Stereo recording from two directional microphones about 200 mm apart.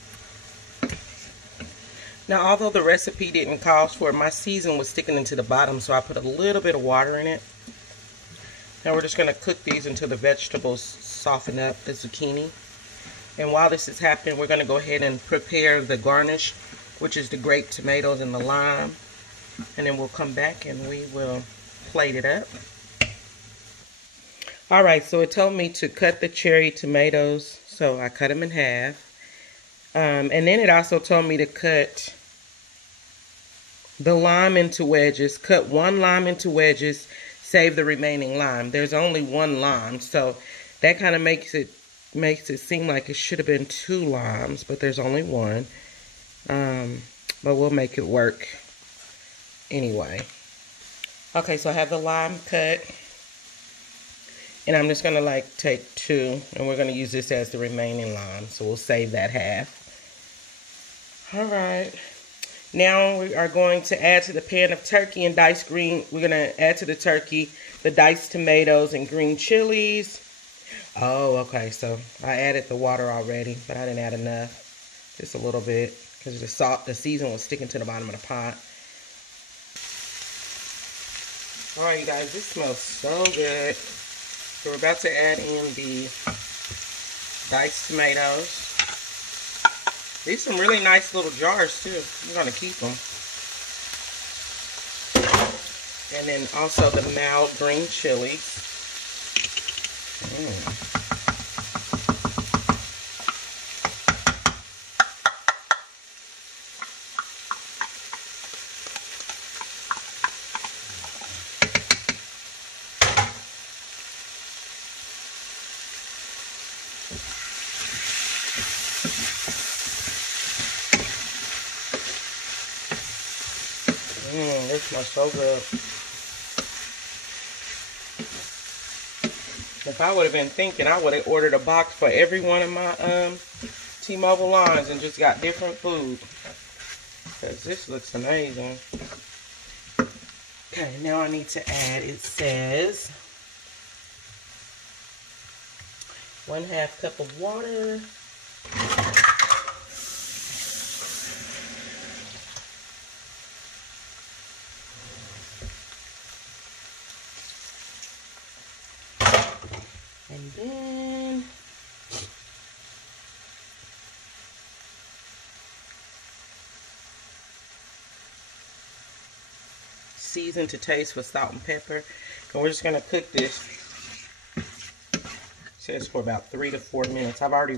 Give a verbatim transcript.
Now, although the recipe didn't call for it, my season was sticking into the bottom, so I put a little bit of water in it. Now we're just going to cook these until the vegetables soften up, the zucchini. And while this is happening, we're going to go ahead and prepare the garnish, which is the grape tomatoes and the lime. And then we'll come back and we will plate it up. Alright, so it told me to cut the cherry tomatoes, so I cut them in half. Um, and then it also told me to cut the lime into wedges. Cut one lime into wedges, save the remaining lime. There's only one lime, so that kind of makes it makes it seem like it should have been two limes, but there's only one. Um, but we'll make it work anyway. Okay, so I have the lime cut. And I'm just going to like take two, and we're going to use this as the remaining lime. So we'll save that half. Alright. Now we are going to add to the pan of turkey and diced green. We're going to add to the turkey the diced tomatoes and green chilies. Oh, okay. So I added the water already, but I didn't add enough. Just a little bit, because the salt, the season was sticking to the bottom of the pot. Alright, you guys, this smells so good. So we're about to add in the diced tomatoes. These are some really nice little jars too. I'm going to keep them. And then also the mild green chilies. Mm. Mmm, this smells so good. If I would have been thinking, I would have ordered a box for every one of my um, T-Mobile lines and just got different food. Because this looks amazing. Okay, now I need to add, it says, one half cup of water. And then season to taste with salt and pepper. And we're just going to cook this, it says, for about three to four minutes. I've already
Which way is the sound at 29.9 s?
60° left (ahead or behind).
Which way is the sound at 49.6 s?
50° left (ahead or behind).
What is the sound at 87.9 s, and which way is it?
Speech, 60° left (ahead or behind).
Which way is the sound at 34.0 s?
60° left (ahead or behind).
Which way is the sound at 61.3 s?
45° left (ahead or behind).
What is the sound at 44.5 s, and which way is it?
Speech, 60° left (ahead or behind).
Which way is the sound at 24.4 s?
50° left (ahead or behind).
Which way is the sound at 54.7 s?
50° left (ahead or behind).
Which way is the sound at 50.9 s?
35° left (ahead or behind).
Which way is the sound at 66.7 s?
50° left (ahead or behind).